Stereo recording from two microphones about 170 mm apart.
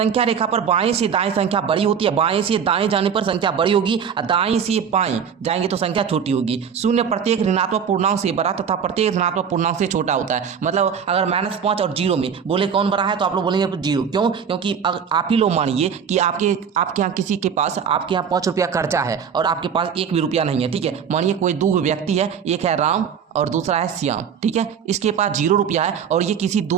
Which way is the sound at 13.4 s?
25° right (ahead or behind).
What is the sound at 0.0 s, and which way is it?
Speech, 35° right (ahead or behind).